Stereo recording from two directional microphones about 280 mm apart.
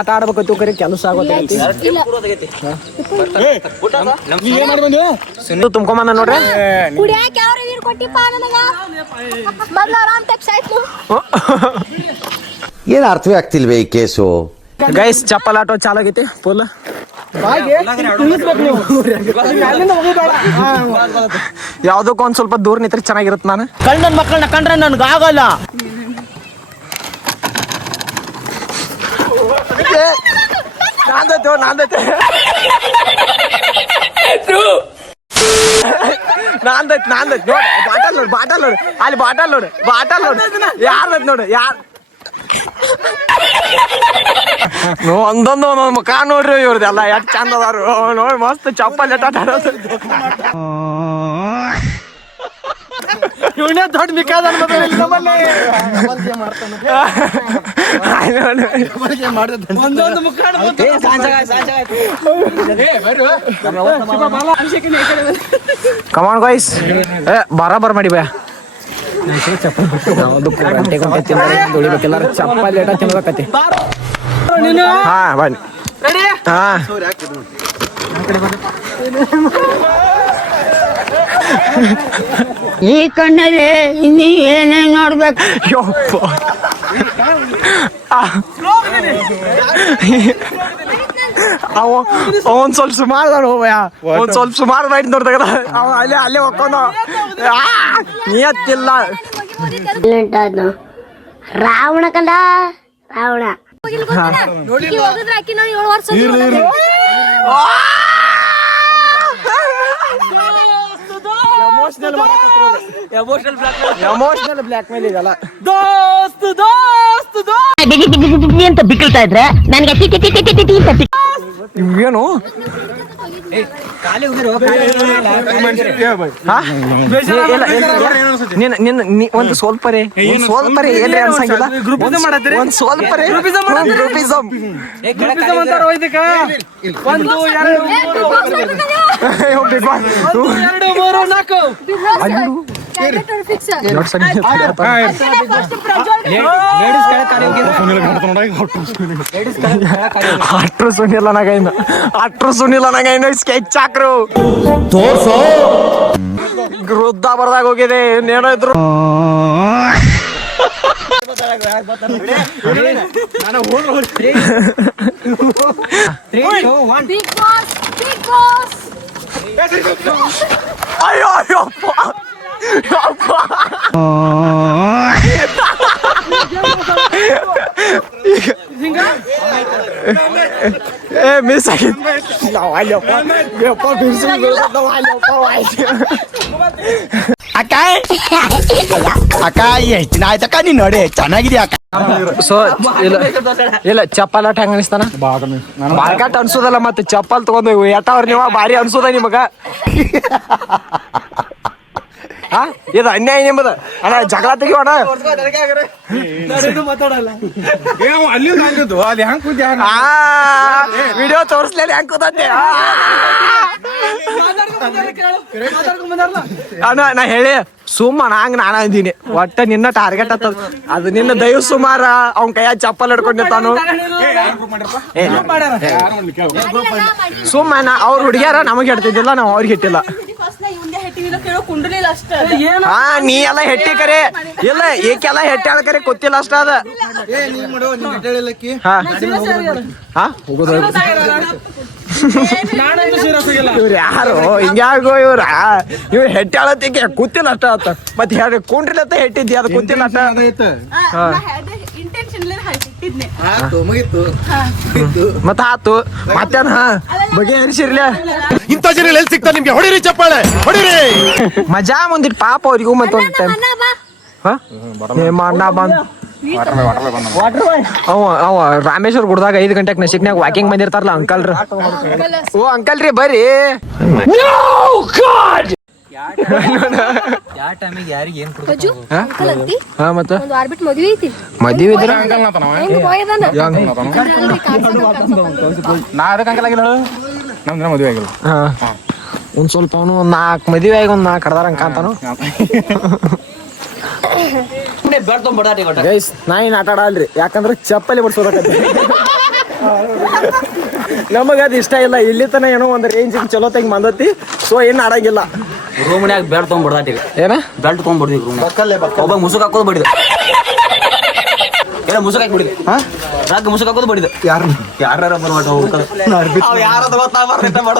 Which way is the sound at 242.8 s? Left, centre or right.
Right.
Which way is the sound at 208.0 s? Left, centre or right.
Left.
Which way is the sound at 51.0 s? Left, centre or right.
Centre.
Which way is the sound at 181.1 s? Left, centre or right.
Centre.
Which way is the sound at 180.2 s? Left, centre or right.
Left.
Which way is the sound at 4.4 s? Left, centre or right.
Centre.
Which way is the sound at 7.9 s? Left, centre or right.
Centre.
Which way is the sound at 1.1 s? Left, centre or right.
Left.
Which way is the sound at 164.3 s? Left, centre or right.
Centre.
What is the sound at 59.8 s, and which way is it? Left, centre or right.
A man's voice, left.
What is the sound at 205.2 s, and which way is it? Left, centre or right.
Speech, right.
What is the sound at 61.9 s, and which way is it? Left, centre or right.
Speech, centre.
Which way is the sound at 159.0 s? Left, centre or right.
Centre.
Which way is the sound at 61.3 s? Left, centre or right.
Right.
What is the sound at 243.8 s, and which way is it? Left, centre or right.
Speech, centre.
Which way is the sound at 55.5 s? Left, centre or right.
Centre.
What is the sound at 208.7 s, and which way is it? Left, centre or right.
Speech, centre.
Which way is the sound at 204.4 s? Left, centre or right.
Centre.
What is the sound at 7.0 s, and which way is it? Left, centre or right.
A woman's voice, centre.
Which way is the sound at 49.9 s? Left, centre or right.
Right.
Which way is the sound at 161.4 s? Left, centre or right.
Right.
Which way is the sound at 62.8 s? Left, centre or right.
Left.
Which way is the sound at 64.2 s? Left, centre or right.
Centre.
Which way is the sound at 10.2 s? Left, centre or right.
Right.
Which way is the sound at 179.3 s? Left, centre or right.
Right.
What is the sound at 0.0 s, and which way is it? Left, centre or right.
Speech, centre.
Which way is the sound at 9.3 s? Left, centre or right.
Centre.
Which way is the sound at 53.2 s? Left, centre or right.
Centre.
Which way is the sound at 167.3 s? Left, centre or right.
Centre.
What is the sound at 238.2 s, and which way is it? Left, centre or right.
Speech, centre.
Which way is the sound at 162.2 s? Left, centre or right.
Centre.